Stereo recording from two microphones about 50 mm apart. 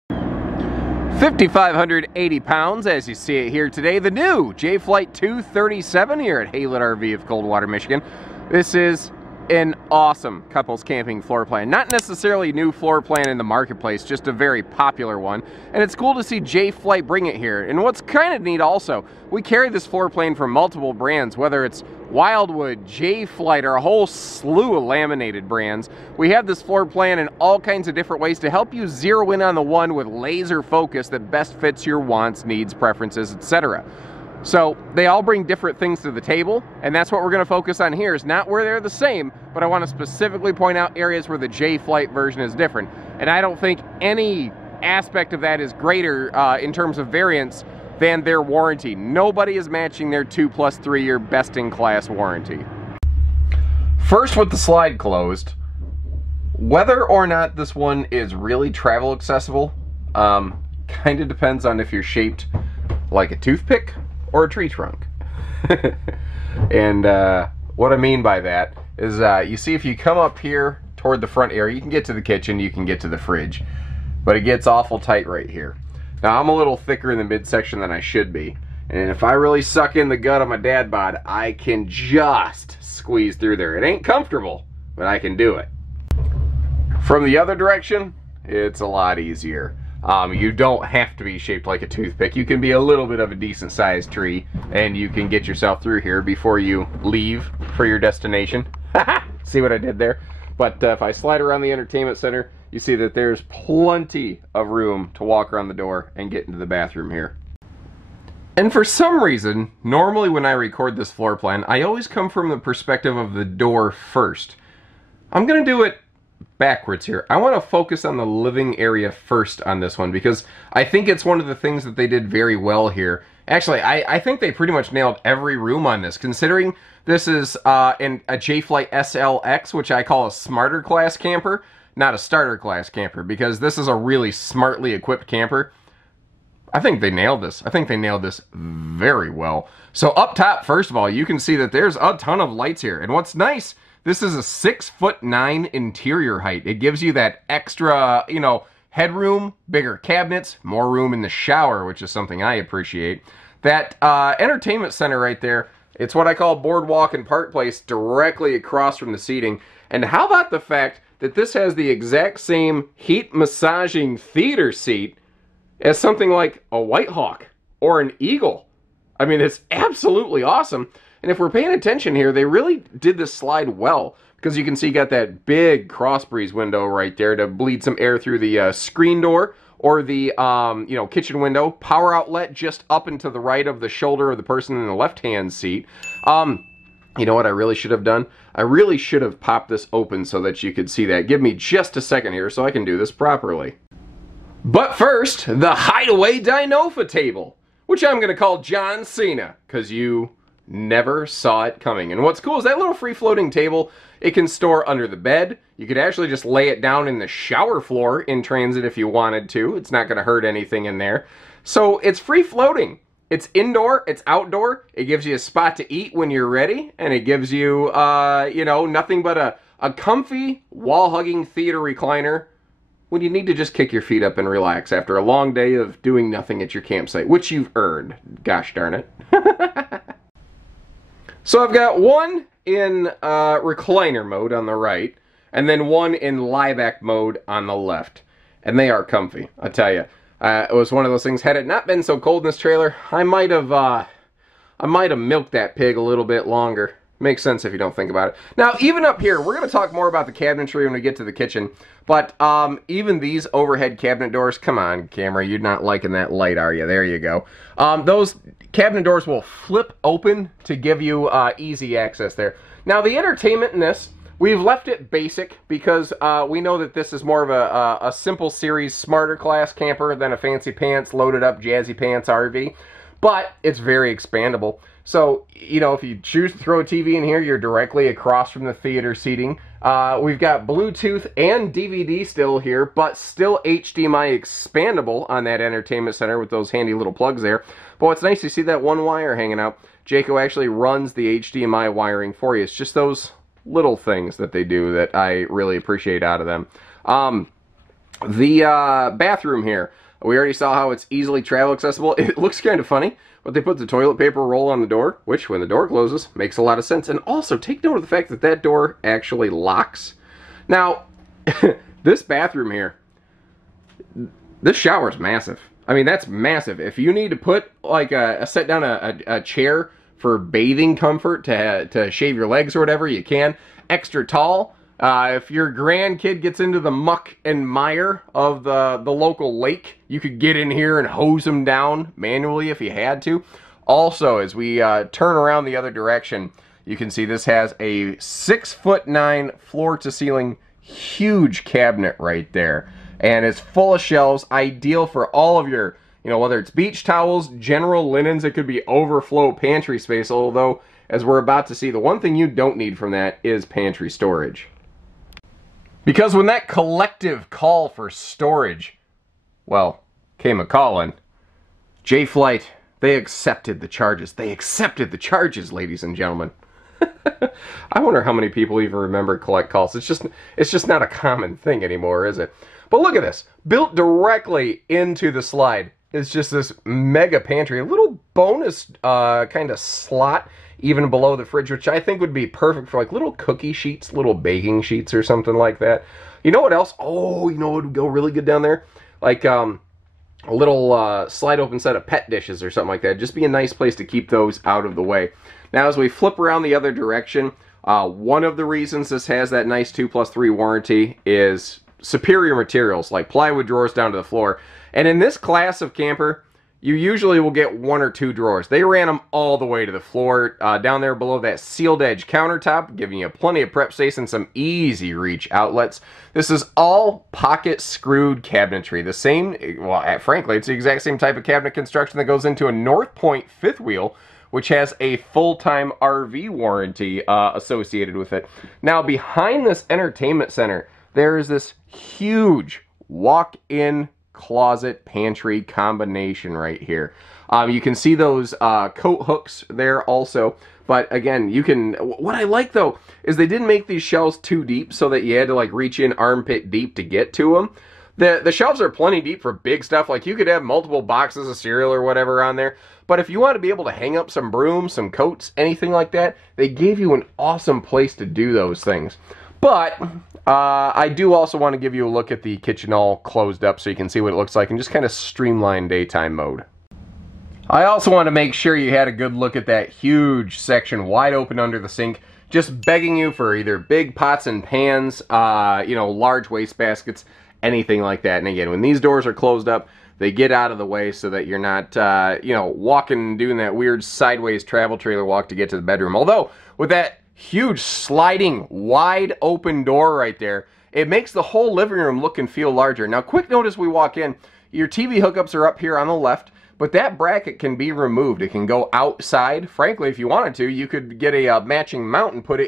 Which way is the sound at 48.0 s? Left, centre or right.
Centre.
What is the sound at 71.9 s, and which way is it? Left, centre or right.
Speech, centre.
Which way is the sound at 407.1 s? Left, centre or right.
Centre.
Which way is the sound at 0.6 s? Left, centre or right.
Centre.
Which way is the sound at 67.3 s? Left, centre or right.
Centre.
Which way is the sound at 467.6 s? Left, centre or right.
Centre.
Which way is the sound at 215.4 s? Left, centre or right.
Centre.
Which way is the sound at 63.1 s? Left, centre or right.
Centre.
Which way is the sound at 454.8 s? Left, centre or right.
Centre.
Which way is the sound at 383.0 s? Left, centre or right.
Centre.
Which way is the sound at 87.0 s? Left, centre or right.
Centre.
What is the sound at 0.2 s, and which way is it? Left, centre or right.
Vehicle, right.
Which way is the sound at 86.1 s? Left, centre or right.
Right.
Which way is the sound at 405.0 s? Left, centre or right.
Centre.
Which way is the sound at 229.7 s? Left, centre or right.
Centre.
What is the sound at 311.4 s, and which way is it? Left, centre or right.
Speech, right.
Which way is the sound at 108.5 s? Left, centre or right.
Right.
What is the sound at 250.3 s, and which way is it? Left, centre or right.
Speech, centre.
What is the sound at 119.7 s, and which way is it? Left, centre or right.
Speech, right.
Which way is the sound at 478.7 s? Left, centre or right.
Centre.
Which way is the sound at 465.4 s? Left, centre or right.
Centre.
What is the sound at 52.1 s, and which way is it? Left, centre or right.
Speech, right.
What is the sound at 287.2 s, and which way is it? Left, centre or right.
Speech, right.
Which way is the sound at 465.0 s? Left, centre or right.
Centre.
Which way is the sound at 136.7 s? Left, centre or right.
Right.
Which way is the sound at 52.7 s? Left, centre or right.
Right.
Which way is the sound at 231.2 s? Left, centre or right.
Centre.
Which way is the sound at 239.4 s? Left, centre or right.
Right.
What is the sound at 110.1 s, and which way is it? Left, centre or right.
Speech, right.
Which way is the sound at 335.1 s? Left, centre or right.
Centre.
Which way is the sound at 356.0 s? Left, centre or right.
Centre.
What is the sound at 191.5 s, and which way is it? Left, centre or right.
Speech, centre.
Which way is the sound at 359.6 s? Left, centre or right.
Centre.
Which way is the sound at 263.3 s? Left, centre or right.
Right.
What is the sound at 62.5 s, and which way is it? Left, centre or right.
Music, right.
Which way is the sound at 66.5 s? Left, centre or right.
Centre.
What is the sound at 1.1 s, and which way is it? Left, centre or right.
A man's voice, centre.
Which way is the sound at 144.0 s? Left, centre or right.
Centre.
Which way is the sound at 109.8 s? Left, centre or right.
Centre.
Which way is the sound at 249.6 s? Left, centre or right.
Centre.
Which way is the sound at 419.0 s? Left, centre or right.
Centre.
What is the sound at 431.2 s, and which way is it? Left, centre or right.
Speech, left.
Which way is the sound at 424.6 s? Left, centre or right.
Centre.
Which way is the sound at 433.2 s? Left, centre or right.
Centre.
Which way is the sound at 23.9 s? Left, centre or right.
Centre.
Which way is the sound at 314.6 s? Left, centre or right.
Right.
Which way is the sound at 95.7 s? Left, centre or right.
Right.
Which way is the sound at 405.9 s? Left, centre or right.
Centre.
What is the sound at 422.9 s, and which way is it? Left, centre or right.
Speech, centre.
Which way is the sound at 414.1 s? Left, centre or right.
Centre.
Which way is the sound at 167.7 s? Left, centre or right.
Left.